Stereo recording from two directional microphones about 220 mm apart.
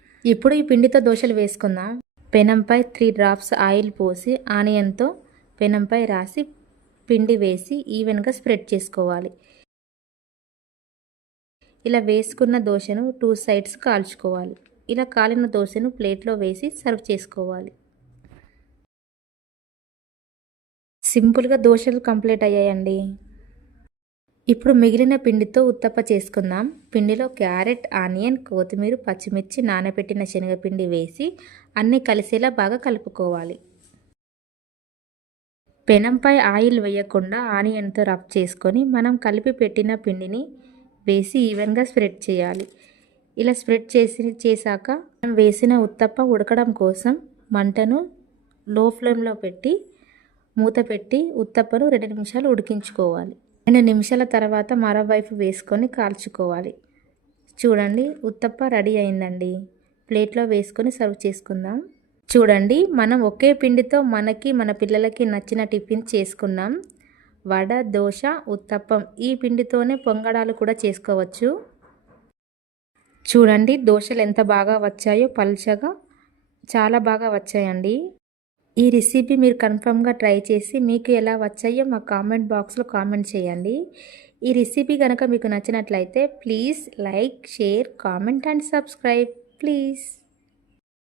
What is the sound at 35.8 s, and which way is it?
A woman's voice, 50° right (ahead or behind).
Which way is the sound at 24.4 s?
45° right (ahead or behind).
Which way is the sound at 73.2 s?
45° right (ahead or behind).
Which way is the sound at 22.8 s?
45° right (ahead or behind).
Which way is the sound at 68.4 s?
45° right (ahead or behind).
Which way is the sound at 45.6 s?
45° right (ahead or behind).